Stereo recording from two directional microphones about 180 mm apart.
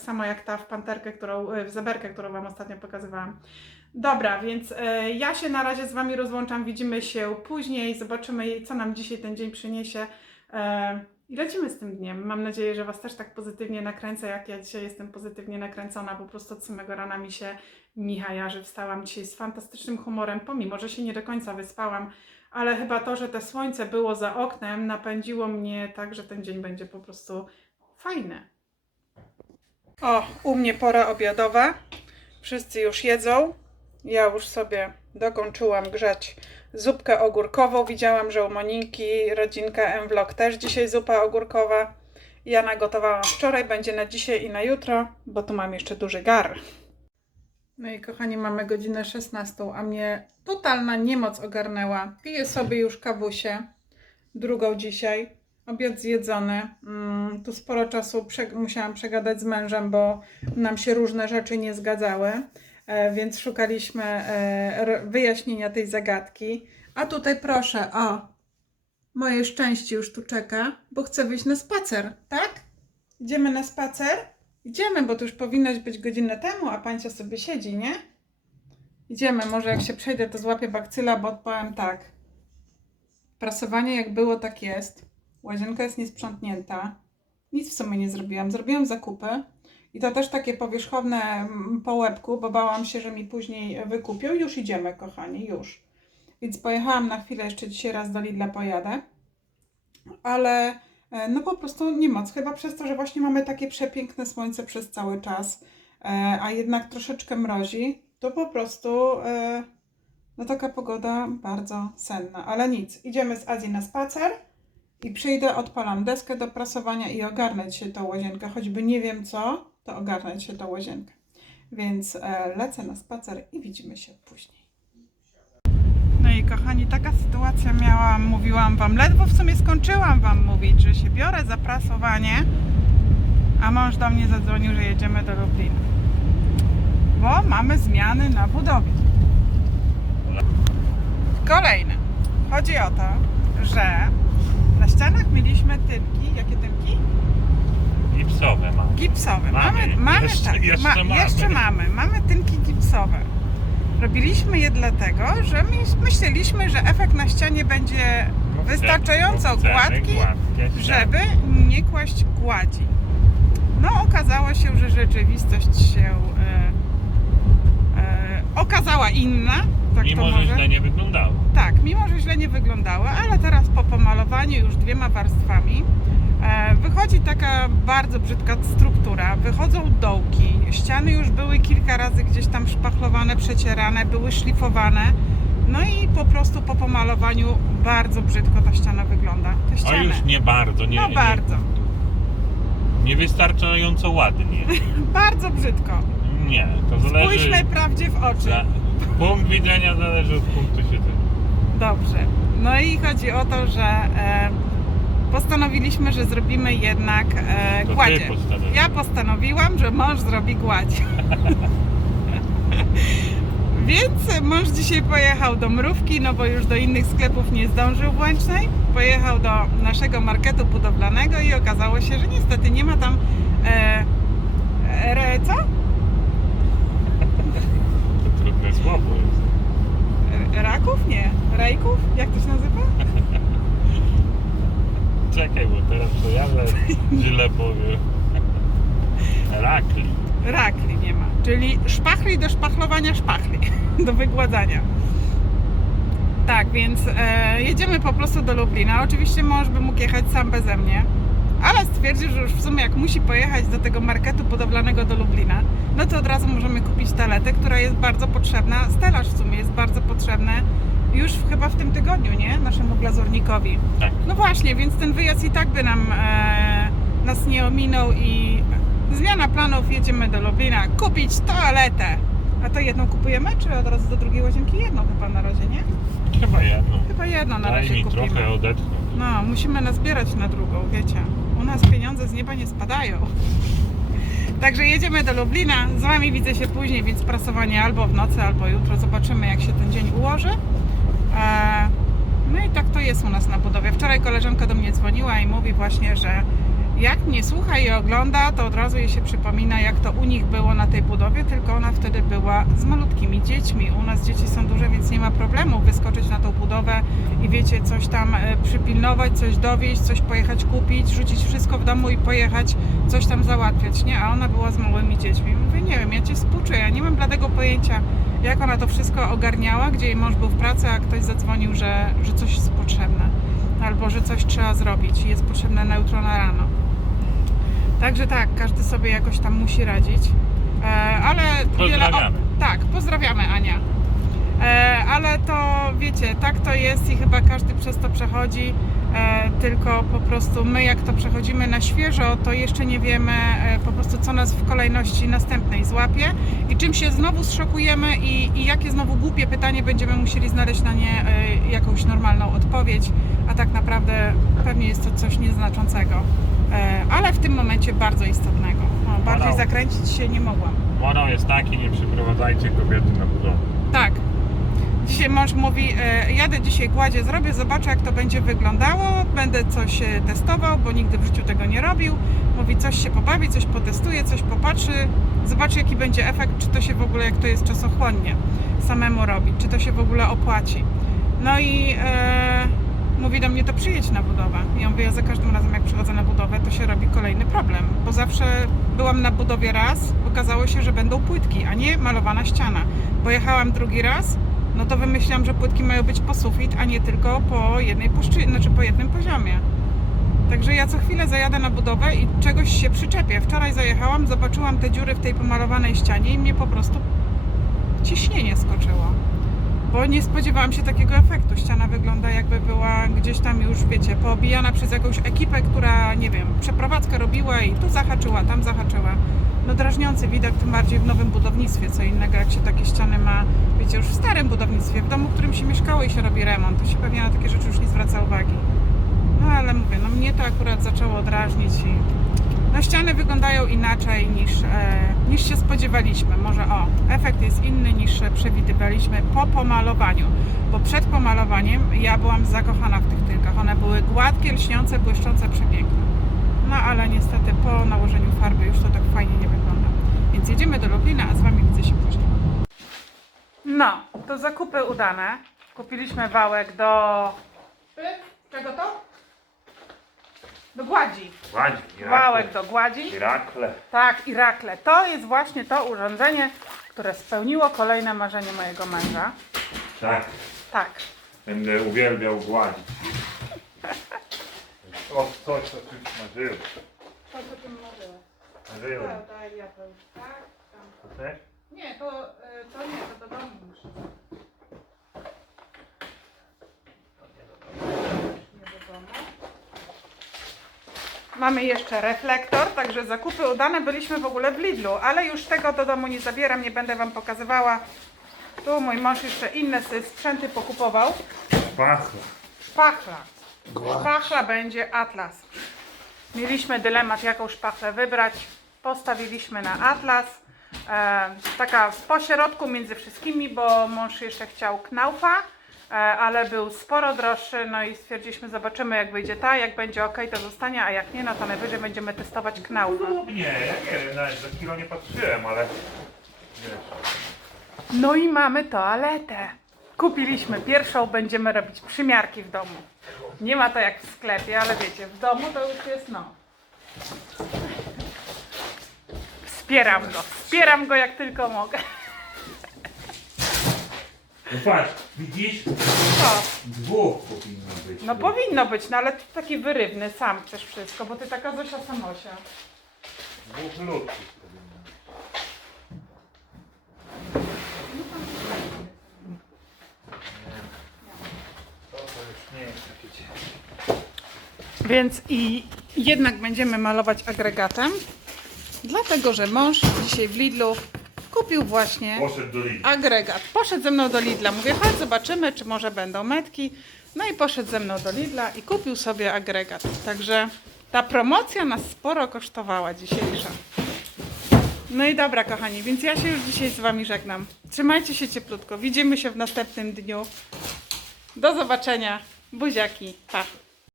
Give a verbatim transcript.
samo jak ta w panterkę, którą, w zeberkę, którą Wam ostatnio pokazywałam. Dobra, więc e, ja się na razie z Wami rozłączam, widzimy się później, zobaczymy, co nam dzisiaj ten dzień przyniesie e, i lecimy z tym dniem. Mam nadzieję, że Was też tak pozytywnie nakręcę, jak ja dzisiaj jestem pozytywnie nakręcona, po prostu od samego rana mi się micha jarzy. Wstałam dzisiaj z fantastycznym humorem, pomimo że się nie do końca wyspałam, ale chyba to, że to słońce było za oknem, napędziło mnie tak, że ten dzień będzie po prostu fajny. O, u mnie pora obiadowa. Wszyscy już jedzą. Ja już sobie dokończyłam grzać zupkę ogórkową. Widziałam, że u Moninki, rodzinka M-Vlog też dzisiaj zupa ogórkowa. Ja nagotowałam wczoraj, będzie na dzisiaj i na jutro, bo tu mam jeszcze duży gar. No i kochani, mamy godzinę szesnastą, a mnie totalna niemoc ogarnęła. Piję sobie już kawusię, drugą dzisiaj. Obiad zjedzony. Mm, tu sporo czasu prze musiałam przegadać z mężem, bo nam się różne rzeczy nie zgadzały, e, więc szukaliśmy e, wyjaśnienia tej zagadki. A tutaj proszę, o, moje szczęście już tu czeka, bo chcę wyjść na spacer, tak? Idziemy na spacer? Idziemy, bo to już powinnaś być godzinę temu, a Pancia sobie siedzi, nie? Idziemy, może jak się przejdę, to złapię bakcyla, bo odpowiem tak. Prasowanie jak było, tak jest. Łazienka jest niesprzątnięta. Nic w sumie nie zrobiłam. Zrobiłam zakupy. I to też takie powierzchowne po łebku, bo bałam się, że mi później wykupią. Już idziemy, kochani, już. Więc pojechałam na chwilę, jeszcze dzisiaj raz do Lidla pojadę. Ale no po prostu nie moc. Chyba przez to, że właśnie mamy takie przepiękne słońce przez cały czas, a jednak troszeczkę mrozi, to po prostu no taka pogoda bardzo senna. Ale nic. Idziemy z Azji na spacer. I przyjdę, odpalam deskę do prasowania i ogarnę się tą łazienkę. Choćby nie wiem co, to ogarnę się tą łazienkę. Więc e, lecę na spacer i widzimy się później. No i kochani, taka sytuacja miałam, mówiłam Wam, ledwo w sumie skończyłam Wam mówić, że się biorę za prasowanie, a mąż do mnie zadzwonił, że jedziemy do Lublina. Bo mamy zmiany na budowie. Kolejne. Chodzi o to, że na ścianach mieliśmy tynki. Jakie tynki? Gipsowe mamy. Gipsowe. Mamy, mamy, mamy jeszcze, tak. Jeszcze, ma, mamy. jeszcze mamy. Mamy tynki gipsowe. Robiliśmy je dlatego, że myśleliśmy, że efekt na ścianie będzie no wystarczająco chcemy, gładki, gładkie, żeby nie kłaść gładzi. No okazało się, że rzeczywistość się e, okazała inna. Tak mimo, to może. że źle nie wyglądało. Tak, mimo, że źle nie wyglądała, ale teraz po pomalowaniu już dwiema warstwami e, wychodzi taka bardzo brzydka struktura, wychodzą dołki, ściany już były kilka razy gdzieś tam szpachlowane, przecierane, były szlifowane, no i po prostu po pomalowaniu bardzo brzydko ta ściana wygląda. Te ściany. O już nie bardzo, nie, no nie, bardzo. Niewystarczająco ładnie. Bardzo brzydko. Nie, to zależy... Spójrzmy prawdzie w oczy. Za... Punkt widzenia zależy od punktu siedzenia. Dobrze. No i chodzi o to, że e, postanowiliśmy, że zrobimy jednak e, gładzie. Ja postanowiłam, że mąż zrobi gładź. Więc mąż dzisiaj pojechał do Mrówki, no bo już do innych sklepów nie zdążył w Łęcznej. Pojechał do naszego marketu budowlanego i okazało się, że niestety nie ma tam e, re, co? To trudne słowo jest. Raków? Nie. Rajków? Jak to się nazywa? Czekaj, bo teraz to ja źle powiem. Rakli. Rakli nie ma. Czyli szpachli do szpachlowania szpachli. Do wygładzania. Tak, więc e, jedziemy po prostu do Lublina. Oczywiście mąż by mógł jechać sam beze mnie, ale stwierdził, że już w sumie jak musi pojechać do tego marketu budowlanego do Lublina, no to od razu możemy kupić taletę, która jest bardzo potrzebna. Stelaż w sumie jest bardzo potrzebny już chyba w tym tygodniu, nie? Naszemu glazurnikowi. Tak. No właśnie, więc ten wyjazd i tak by nam e, nas nie ominął i zmiana planów, jedziemy do Lublina kupić toaletę. A to jedną kupujemy, czy od razu do drugiej łazienki? Jedną chyba na razie, nie? Chyba jedną. Chyba jedną na razie kupimy. Daj mi trochę odetchnąć. No, musimy nazbierać na drugą, wiecie. U nas pieniądze z nieba nie spadają. Także jedziemy do Lublina. Z wami widzę się później, więc prasowanie albo w nocy, albo jutro. Zobaczymy, jak się ten dzień ułoży. Eee, no i tak to jest u nas na budowie. Wczoraj koleżanka do mnie dzwoniła i mówi właśnie, że jak mnie słucha i ogląda, to od razu jej się przypomina, jak to u nich było na tej budowie, tylko ona wtedy była z malutkimi dziećmi. U nas dzieci są duże, więc nie ma problemu wyskoczyć na tą budowę i wiecie, coś tam przypilnować, coś dowieść, coś pojechać kupić, rzucić wszystko w domu i pojechać, coś tam załatwiać, nie? A ona była z małymi dziećmi. Mówię, nie wiem, ja Ci współczuję, ja nie mam bladego pojęcia, jak ona to wszystko ogarniała, gdzie jej mąż był w pracy, a ktoś zadzwonił, że, że coś jest potrzebne, albo że coś trzeba zrobić i jest potrzebne na jutro na rano. Także tak, każdy sobie jakoś tam musi radzić, e, ale... Pozdrawiamy. Wiele, o, tak, pozdrawiamy Ania. E, ale to wiecie, tak to jest i chyba każdy przez to przechodzi, e, tylko po prostu my jak to przechodzimy na świeżo, to jeszcze nie wiemy e, po prostu co nas w kolejności następnej złapie i czym się znowu zszokujemy i, i jakie znowu głupie pytanie będziemy musieli znaleźć na nie e, jakąś normalną odpowiedź, a tak naprawdę pewnie jest to coś nieznaczącego, e, ale w tym momencie bardzo istotnego. No, bardziej Morał. zakręcić się nie mogłam. Morał jest taki, nie przyprowadzajcie kobiety na budowę. Tak. Dzisiaj mąż mówi, e, jadę dzisiaj kładzie zrobię, zobaczę jak to będzie wyglądało, będę coś testował, bo nigdy w życiu tego nie robił. Mówi, coś się pobawi, coś potestuje, coś popatrzy, zobaczy jaki będzie efekt, czy to się w ogóle, jak to jest czasochłonnie samemu robić, czy to się w ogóle opłaci. No i e, mówi do mnie, to przyjedź na budowę. Ja mówię, ja za każdym razem jak przychodzę na budowę, to się robi kolejny problem, bo zawsze byłam na budowie raz, okazało się, że będą płytki, a nie malowana ściana. Pojechałam drugi raz, no to wymyśliłam, że płytki mają być po sufit, a nie tylko po jednej płaszczyźnie, znaczy po jednym poziomie. Także ja co chwilę zajadę na budowę i czegoś się przyczepię. Wczoraj zajechałam, zobaczyłam te dziury w tej pomalowanej ścianie i mnie po prostu ciśnienie skoczyło. Bo nie spodziewałam się takiego efektu. Ściana wygląda jakby była gdzieś tam już, wiecie, poobijana przez jakąś ekipę, która, nie wiem, przeprowadzkę robiła i tu zahaczyła, tam zahaczyła. No drażniący widok, tym bardziej w nowym budownictwie, co innego jak się takie ściany ma, wiecie, już w starym budownictwie, w domu, w którym się mieszkało i się robi remont, to się pewnie na takie rzeczy już nie zwraca uwagi. No ale mówię, no mnie to akurat zaczęło drażnić i no ściany wyglądają inaczej niż, e, niż się spodziewaliśmy. Może o, efekt jest inny niż przewidywaliśmy po pomalowaniu, bo przed pomalowaniem ja byłam zakochana w tych tylkach, one były gładkie, lśniące, błyszczące, przepiękne. No ale niestety po nałożeniu farby już to tak fajnie nie wygląda. Więc jedziemy do Lublina, a z Wami widzę się później. No, to zakupy udane. Kupiliśmy wałek do... Czego to? Do gładzi. Gładzi, wałek do gładzi. Irakle. Tak, Irakle. To jest właśnie to urządzenie, które spełniło kolejne marzenie mojego męża. Tak. Tak. Będę uwielbiał gładzić. O, coś, co czymś marzyłem. To, co czym marzyłem. Marzyłem. To, to ja to już tak, tam. To też? Nie, to, to nie, to do domu muszę. To nie do domu. Nie do domu. Mamy jeszcze reflektor, także zakupy udane. Byliśmy w ogóle w Lidlu, ale już tego do domu nie zabieram, nie będę Wam pokazywała. Tu mój mąż jeszcze inne sprzęty pokupował. Szpachla. Szpachla. Szpachla będzie Atlas. Mieliśmy dylemat, jaką szpachlę wybrać. Postawiliśmy na Atlas. E, taka w pośrodku między wszystkimi, bo mąż jeszcze chciał Knaufa, e, ale był sporo droższy. No i stwierdziliśmy, zobaczymy jak wyjdzie ta. Jak będzie ok, to zostanie, a jak nie, no to najwyżej będziemy testować Knaufa. No, nie, ja nie wiem, nawet za kilo nie patrzyłem, ale wiesz. No i mamy toaletę. Kupiliśmy pierwszą, będziemy robić przymiarki w domu. Nie ma to jak w sklepie, ale wiecie, w domu to już jest no. Wspieram go, wspieram go jak tylko mogę. No patrz, widzisz? Co? Dwóch powinno być. No powinno być, no ale ty taki wyrywny, sam chcesz wszystko, bo ty taka Zosia Samosia. Dwóch ludzkich powinno być. Więc i jednak będziemy malować agregatem, dlatego że mąż dzisiaj w Lidlu kupił właśnie poszedł do Lidla. Agregat. Poszedł ze mną do Lidla. Mówię, chodź zobaczymy, czy może będą metki. No i poszedł ze mną do Lidla i kupił sobie agregat. Także ta promocja nas sporo kosztowała dzisiejsza. No i dobra kochani, więc ja się już dzisiaj z Wami żegnam. Trzymajcie się cieplutko. Widzimy się w następnym dniu. Do zobaczenia. Buziaki. Pa.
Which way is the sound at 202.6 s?
5° left (ahead or behind).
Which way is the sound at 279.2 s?
5° left (ahead or behind).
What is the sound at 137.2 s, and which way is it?
Speech, 10° left (ahead or behind).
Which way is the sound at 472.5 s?
45° left (ahead or behind).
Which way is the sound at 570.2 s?
20° right (ahead or behind).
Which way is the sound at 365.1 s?
10° left (ahead or behind).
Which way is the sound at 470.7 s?
5° left (ahead or behind).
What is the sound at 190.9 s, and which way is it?
Speech, 10° left (ahead or behind).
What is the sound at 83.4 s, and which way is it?
A woman's voice, 5° left (ahead or behind).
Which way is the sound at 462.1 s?
15° left (ahead or behind).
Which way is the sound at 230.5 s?
10° left (ahead or behind).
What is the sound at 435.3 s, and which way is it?
Speech, 5° left (ahead or behind).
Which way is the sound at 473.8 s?
15° left (ahead or behind).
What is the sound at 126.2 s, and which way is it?
Speech, centre (ahead or behind).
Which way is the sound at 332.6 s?
5° left (ahead or behind).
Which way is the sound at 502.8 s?
20° left (ahead or behind).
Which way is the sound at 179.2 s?
10° left (ahead or behind).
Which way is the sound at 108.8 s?
15° left (ahead or behind).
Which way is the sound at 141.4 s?
5° left (ahead or behind).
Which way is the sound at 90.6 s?
15° left (ahead or behind).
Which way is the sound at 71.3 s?
10° right (ahead or behind).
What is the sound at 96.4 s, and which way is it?
Speech, 15° left (ahead or behind).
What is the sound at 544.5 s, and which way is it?
Speech, 10° left (ahead or behind).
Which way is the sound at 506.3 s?
10° left (ahead or behind).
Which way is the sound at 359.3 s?
10° left (ahead or behind).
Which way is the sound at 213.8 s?
5° left (ahead or behind).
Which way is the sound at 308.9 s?
10° left (ahead or behind).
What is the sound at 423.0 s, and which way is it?
Speech, 10° left (ahead or behind).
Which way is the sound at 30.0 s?
Centre (ahead or behind).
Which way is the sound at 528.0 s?
15° left (ahead or behind).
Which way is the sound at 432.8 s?
10° left (ahead or behind).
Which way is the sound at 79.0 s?
10° left (ahead or behind).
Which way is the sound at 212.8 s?
Centre (ahead or behind).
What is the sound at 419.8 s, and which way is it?
Speech, 15° left (ahead or behind).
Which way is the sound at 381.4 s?
10° left (ahead or behind).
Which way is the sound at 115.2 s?
15° left (ahead or behind).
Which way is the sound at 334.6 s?
5° left (ahead or behind).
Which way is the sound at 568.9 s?
25° right (ahead or behind).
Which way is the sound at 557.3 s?
10° right (ahead or behind).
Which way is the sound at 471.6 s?
60° left (ahead or behind).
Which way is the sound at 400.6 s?
10° left (ahead or behind).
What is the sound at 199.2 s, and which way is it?
Speech, 45° left (ahead or behind).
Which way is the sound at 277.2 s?
10° left (ahead or behind).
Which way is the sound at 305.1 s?
5° left (ahead or behind).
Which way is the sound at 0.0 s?
Centre (ahead or behind).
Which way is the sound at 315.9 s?
10° left (ahead or behind).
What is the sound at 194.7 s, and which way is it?
Speech, 10° left (ahead or behind).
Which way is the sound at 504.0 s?
Centre (ahead or behind).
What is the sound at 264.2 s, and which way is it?
Speech, 10° left (ahead or behind).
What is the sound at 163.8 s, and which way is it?
Speech, 10° left (ahead or behind).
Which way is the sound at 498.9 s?
10° left (ahead or behind).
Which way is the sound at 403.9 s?
5° left (ahead or behind).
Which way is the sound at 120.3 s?
10° left (ahead or behind).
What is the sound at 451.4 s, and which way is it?
Vehicle, 10° left (ahead or behind).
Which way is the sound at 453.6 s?
15° left (ahead or behind).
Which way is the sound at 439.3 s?
10° left (ahead or behind).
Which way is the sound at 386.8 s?
5° left (ahead or behind).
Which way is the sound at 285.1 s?
5° left (ahead or behind).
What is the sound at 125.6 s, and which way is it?
Vehicle, centre (ahead or behind).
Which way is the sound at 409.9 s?
10° left (ahead or behind).